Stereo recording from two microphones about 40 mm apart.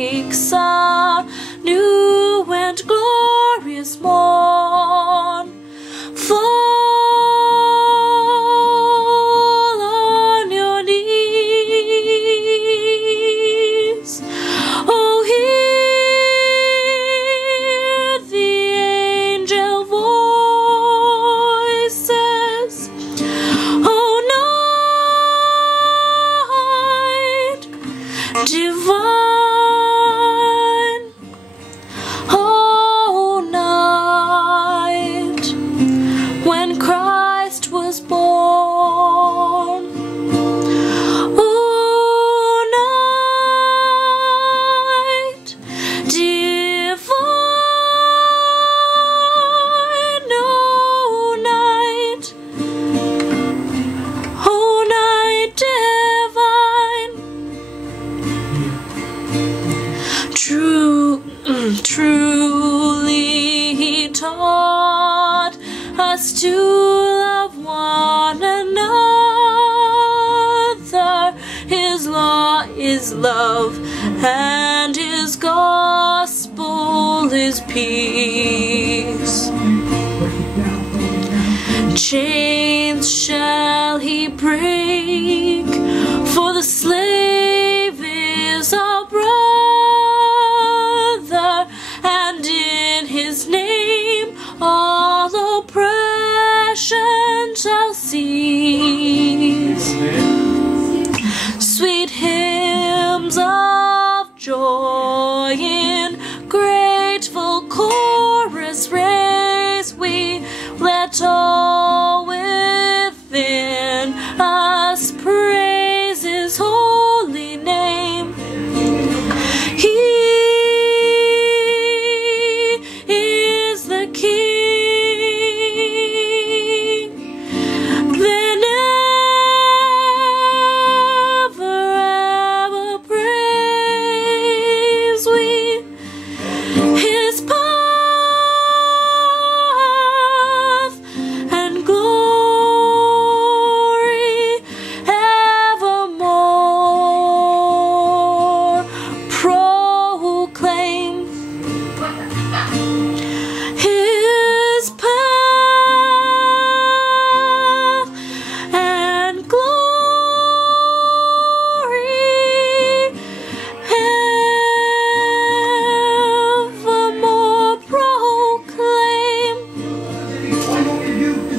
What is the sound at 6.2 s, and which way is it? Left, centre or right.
Humming, centre.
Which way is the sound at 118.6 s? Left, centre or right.
Left.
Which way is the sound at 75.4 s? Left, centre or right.
Centre.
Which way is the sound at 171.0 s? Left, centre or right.
Centre.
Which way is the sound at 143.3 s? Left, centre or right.
Left.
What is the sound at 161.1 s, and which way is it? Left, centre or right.
Music, left.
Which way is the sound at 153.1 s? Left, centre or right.
Centre.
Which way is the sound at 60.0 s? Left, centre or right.
Centre.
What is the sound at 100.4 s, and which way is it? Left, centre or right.
Music, centre.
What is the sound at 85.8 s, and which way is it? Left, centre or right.
Music, centre.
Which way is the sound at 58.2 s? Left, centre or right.
Centre.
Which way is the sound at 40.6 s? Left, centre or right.
Centre.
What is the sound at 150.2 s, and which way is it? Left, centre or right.
Music, centre.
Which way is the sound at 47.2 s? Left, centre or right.
Left.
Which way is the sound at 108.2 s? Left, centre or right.
Centre.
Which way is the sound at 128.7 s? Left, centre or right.
Centre.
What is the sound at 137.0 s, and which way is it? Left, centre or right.
Music, centre.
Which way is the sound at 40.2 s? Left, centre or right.
Left.